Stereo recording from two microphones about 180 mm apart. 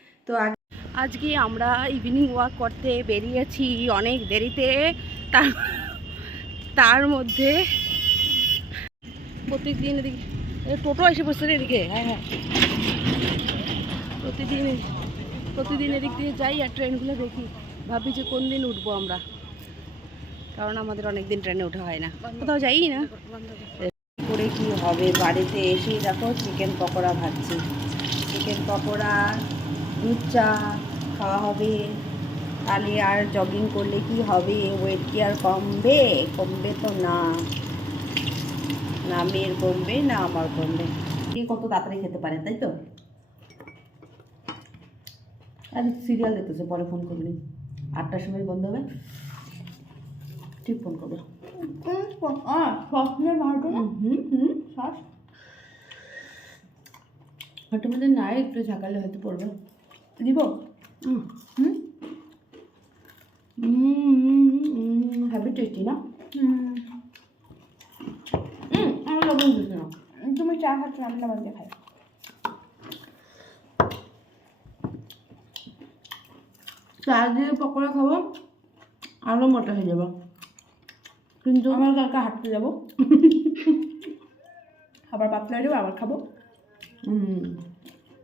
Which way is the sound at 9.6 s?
30° right (ahead or behind).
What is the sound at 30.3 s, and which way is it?
Speech, 5° left (ahead or behind).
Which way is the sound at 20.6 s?
25° right (ahead or behind).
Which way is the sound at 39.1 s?
Centre (ahead or behind).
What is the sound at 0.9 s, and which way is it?
Speech, 10° right (ahead or behind).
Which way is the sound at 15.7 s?
25° right (ahead or behind).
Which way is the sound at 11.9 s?
35° left (ahead or behind).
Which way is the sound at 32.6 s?
5° left (ahead or behind).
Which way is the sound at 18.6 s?
25° right (ahead or behind).